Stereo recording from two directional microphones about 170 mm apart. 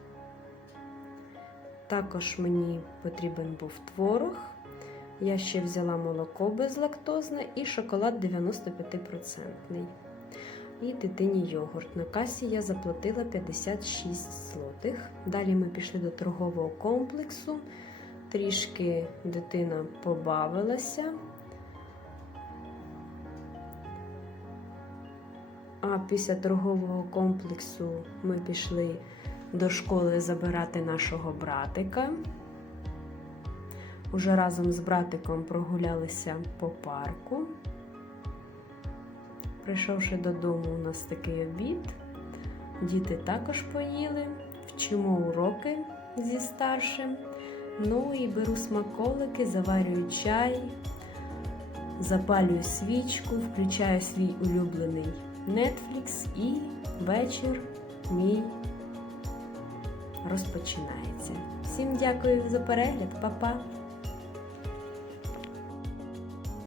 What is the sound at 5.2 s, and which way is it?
A woman's voice, 30° left (ahead or behind).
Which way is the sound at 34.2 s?
25° left (ahead or behind).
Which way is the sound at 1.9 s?
30° left (ahead or behind).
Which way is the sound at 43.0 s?
30° left (ahead or behind).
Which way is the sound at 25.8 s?
25° left (ahead or behind).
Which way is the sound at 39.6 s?
25° left (ahead or behind).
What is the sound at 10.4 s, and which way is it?
A woman's voice, 30° left (ahead or behind).